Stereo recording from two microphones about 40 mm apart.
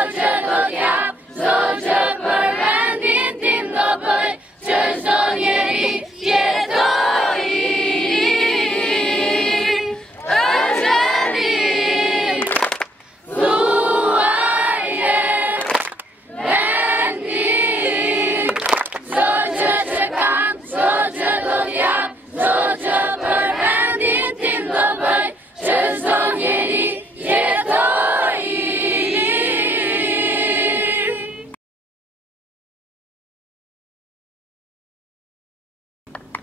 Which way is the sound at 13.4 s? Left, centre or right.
Right.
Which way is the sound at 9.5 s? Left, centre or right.
Centre.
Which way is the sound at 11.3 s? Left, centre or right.
Centre.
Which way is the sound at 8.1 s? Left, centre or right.
Centre.